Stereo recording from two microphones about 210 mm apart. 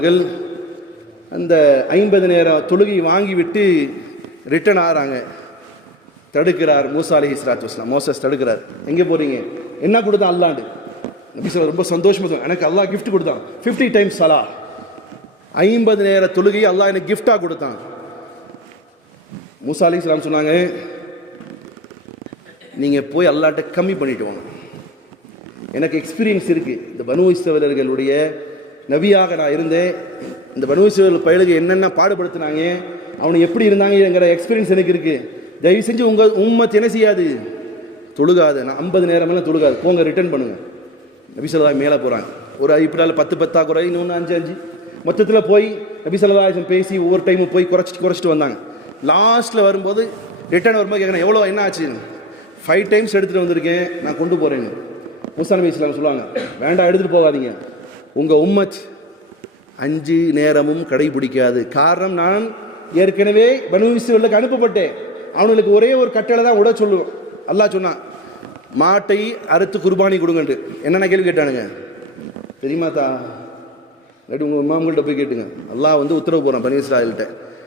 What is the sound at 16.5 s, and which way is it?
A man's voice, 80° left.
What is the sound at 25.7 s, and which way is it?
A man's voice, 45° left (ahead or behind).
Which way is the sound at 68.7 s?
75° left (ahead or behind).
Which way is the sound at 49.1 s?
60° left (ahead or behind).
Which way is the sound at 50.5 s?
55° left (ahead or behind).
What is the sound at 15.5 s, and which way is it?
A man's voice, 50° left (ahead or behind).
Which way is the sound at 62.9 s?
45° left (ahead or behind).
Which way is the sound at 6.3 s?
45° left (ahead or behind).